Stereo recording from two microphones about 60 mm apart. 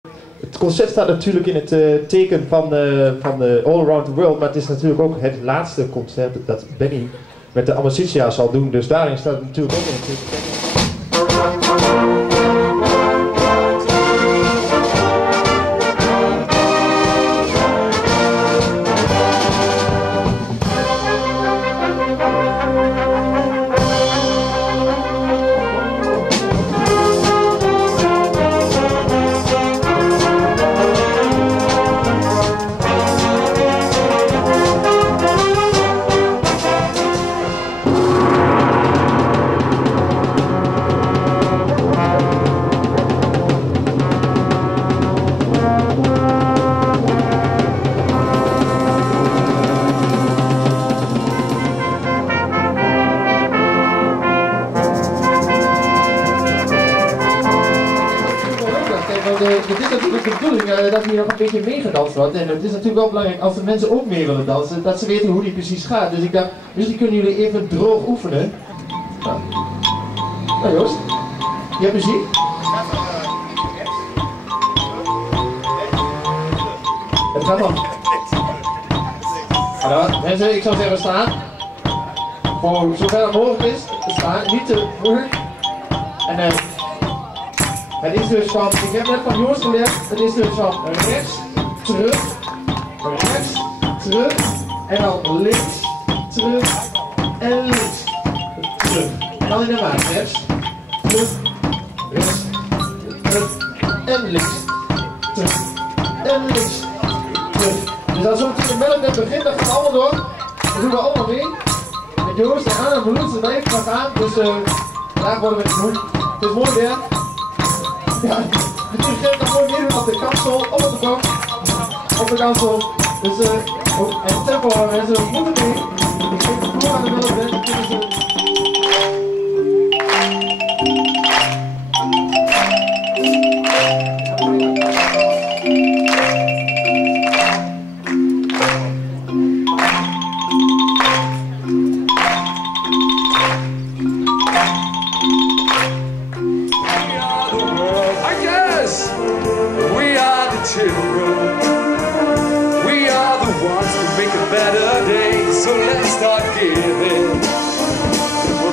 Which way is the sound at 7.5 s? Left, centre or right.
Centre.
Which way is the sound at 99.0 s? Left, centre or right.
Left.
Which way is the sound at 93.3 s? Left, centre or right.
Left.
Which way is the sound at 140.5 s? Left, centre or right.
Left.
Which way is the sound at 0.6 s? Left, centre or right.
Centre.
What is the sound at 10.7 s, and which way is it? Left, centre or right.
Music, left.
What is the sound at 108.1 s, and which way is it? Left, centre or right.
Music, left.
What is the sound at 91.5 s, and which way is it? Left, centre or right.
Music, left.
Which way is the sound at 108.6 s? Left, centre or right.
Centre.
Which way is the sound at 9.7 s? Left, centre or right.
Left.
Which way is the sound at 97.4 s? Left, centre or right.
Left.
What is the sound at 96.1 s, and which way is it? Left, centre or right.
Music, left.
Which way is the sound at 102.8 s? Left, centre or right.
Left.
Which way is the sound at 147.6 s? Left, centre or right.
Left.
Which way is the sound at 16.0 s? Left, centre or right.
Centre.